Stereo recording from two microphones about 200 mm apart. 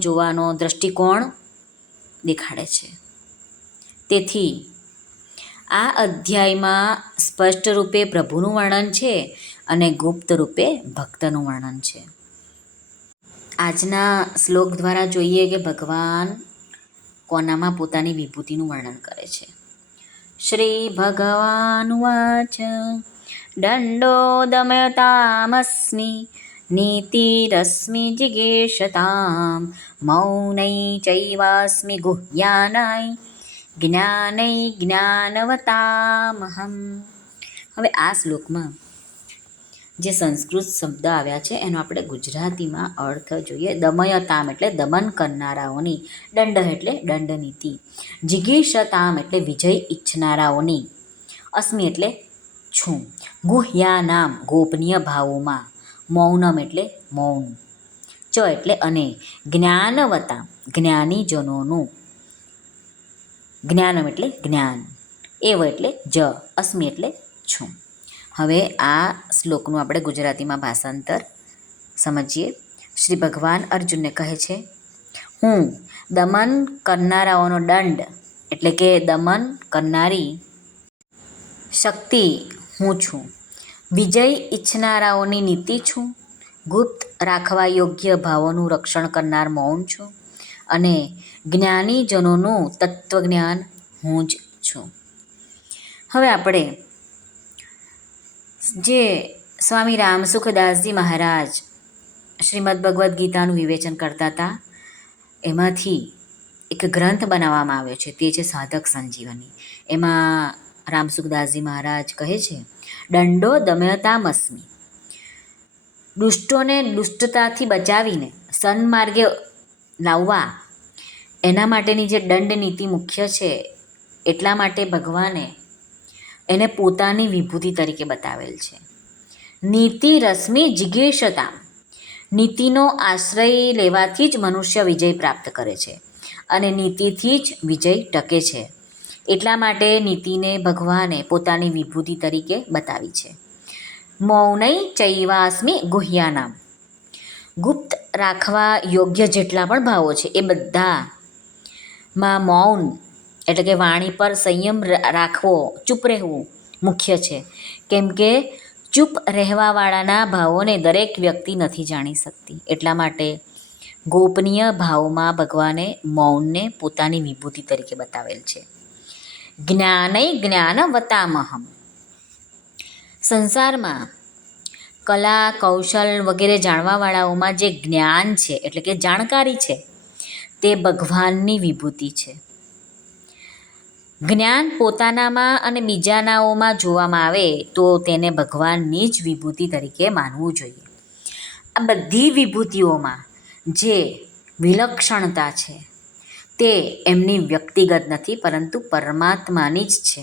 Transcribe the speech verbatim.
જોવાનો દૃષ્ટિકોણ દેખાડે છે. તેથી આ અધ્યાયમાં સ્પષ્ટ રૂપે પ્રભુનું વર્ણન છે અને ગુપ્ત રૂપે ભક્તનું વર્ણન છે. આજના શ્લોક દ્વારા જોઈએ કે ભગવાન કોનામાં પોતાની વિભૂતિનું વર્ણન કરે છે. શ્રી ભગવાન વાચ દંડો દમયતામસ્મિ નીતિરસ્મિ જિગીષતામ મૌનૈ ચૈવાસ્મિ ગુહ્યાનાય જ્ઞાનૈ જ્ઞાનવતામહમ. હવે આ શ્લોકમાં જે સંસ્કૃત શબ્દ આવ્યા છે એનો આપણે ગુજરાતીમાં અર્થ જોઈએ. દમયતામ એટલે દમન કરનારાઓની, દંડ એટલે દંડનીતિ, જિગીષતામ એટલે વિજય ઈચ્છનારાઓની, અસ્મિ એટલે છું, ગુહ્યાનામ ગોપનીય ભાવોમાં, મૌનમ એટલે મૌન, ચ એટલે અને, જ્ઞાનવતામ જ્ઞાનીજનોનું, જ્ઞાનમ એટલે જ્ઞાન, એવ એટલે જ, અસ્મિ એટલે છું. હવે આ શ્લોકનું આપણે ગુજરાતીમાં ભાષાંતર સમજીએ. શ્રી ભગવાન અર્જુનને કહે છે, હું દમન કરનારાઓનો દંડ એટલે કે દમન કરનારી શક્તિ હું છું, વિજય ઈચ્છનારાઓની નીતિ છું, ગુપ્ત રાખવા યોગ્ય ભાવોનું રક્ષણ કરનાર મૌન છું અને જ્ઞાનીજનોનું તત્વજ્ઞાન હું જ છું. હવે આપણે જે સ્વામી રામસુખદાસજી મહારાજ શ્રીમદ ભગવદ્ ગીતાનું વિવેચન કરતા હતા એમાંથી એક ગ્રંથ બનાવવામાં આવ્યો છે, તે છે સાધક સંજીવની. એમાં રામસુખદાસજી મહારાજ કહે છે, દંડો દમયતામસ્મિ, દુષ્ટોને દુષ્ટતાથી બચાવીને સન્માર્ગે લાવવા એના માટેની જે દંડ નીતિ મુખ્ય છે એટલા માટે ભગવાને એને પોતાની વિભૂતિ તરીકે બતાવેલ છે. નીતિ રશ્મિ જિગીષતામ, નીતિનો આશ્રય લેવાથી જ મનુષ્ય વિજય પ્રાપ્ત કરે છે અને નીતિથી જ વિજય ટકે છે. એટલા માટે નીતિને ભગવાને પોતાની વિભૂતિ તરીકે બતાવી છે. મૌનૈ ચૈવાસ્મિ ગુહ્યાનામ, ગુપ્ત રાખવા યોગ્ય જેટલા પણ ભાવો છે એ બધામાં મૌન એટલે કે વાણી પર સંયમ રાખવો, ચૂપ રહેવું મુખ્ય છે. કેમ કે ચૂપ રહેવાવાળાના ભાવોને દરેક વ્યક્તિ નથી જાણી શકતી. એટલા માટે ગોપનીય ભાવમાં ભગવાને મૌનને પોતાની વિભૂતિ તરીકે બતાવેલ છે. જ્ઞાનૈ જ્ઞાનવતામહમ, સંસારમાં કલા કૌશલ વગેરે જાણવાવાળાઓમાં જે જ્ઞાન છે એટલે કે જાણકારી છે તે ભગવાનની વિભૂતિ છે. જ્ઞાન પોતાનામાં અને બીજાનાઓમાં જોવામાં આવે તો તેને ભગવાનની જ વિભૂતિ તરીકે માનવું જોઈએ. આ બધી વિભૂતિઓમાં જે વિલક્ષણતા છે તે એમની વ્યક્તિગત નથી પરંતુ પરમાત્માની જ છે.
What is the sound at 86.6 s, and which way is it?
Speech, 20° left (ahead or behind).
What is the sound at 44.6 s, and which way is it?
A woman's voice, 20° left (ahead or behind).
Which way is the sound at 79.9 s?
30° left (ahead or behind).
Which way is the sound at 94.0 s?
20° left (ahead or behind).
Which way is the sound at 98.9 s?
10° left (ahead or behind).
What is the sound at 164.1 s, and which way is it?
Speech, 25° left (ahead or behind).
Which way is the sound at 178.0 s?
20° left (ahead or behind).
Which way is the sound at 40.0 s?
30° left (ahead or behind).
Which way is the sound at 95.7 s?
25° left (ahead or behind).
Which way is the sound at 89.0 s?
20° left (ahead or behind).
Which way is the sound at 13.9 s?
15° left (ahead or behind).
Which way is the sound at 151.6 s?
20° left (ahead or behind).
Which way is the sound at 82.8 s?
15° left (ahead or behind).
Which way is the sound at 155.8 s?
25° left (ahead or behind).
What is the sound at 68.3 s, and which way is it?
A woman's voice, 20° left (ahead or behind).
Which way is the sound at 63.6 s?
30° left (ahead or behind).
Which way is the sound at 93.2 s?
5° left (ahead or behind).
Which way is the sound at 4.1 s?
25° left (ahead or behind).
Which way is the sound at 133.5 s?
15° left (ahead or behind).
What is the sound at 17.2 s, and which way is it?
A woman's voice, 20° left (ahead or behind).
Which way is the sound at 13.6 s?
20° left (ahead or behind).